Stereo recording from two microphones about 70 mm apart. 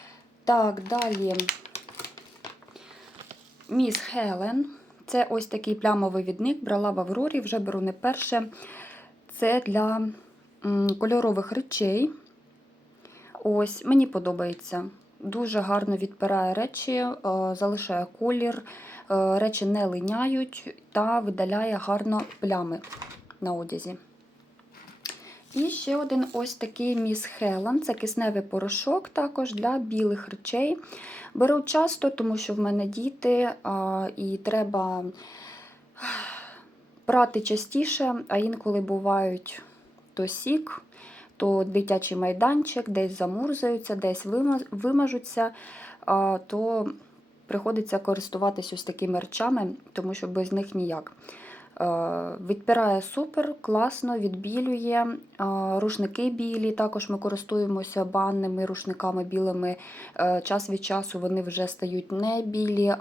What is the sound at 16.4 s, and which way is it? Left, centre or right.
Speech, left.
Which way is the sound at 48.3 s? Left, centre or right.
Left.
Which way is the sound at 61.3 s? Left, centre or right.
Left.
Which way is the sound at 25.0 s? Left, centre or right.
Left.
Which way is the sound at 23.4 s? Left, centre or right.
Left.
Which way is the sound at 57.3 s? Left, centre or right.
Left.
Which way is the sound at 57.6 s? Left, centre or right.
Left.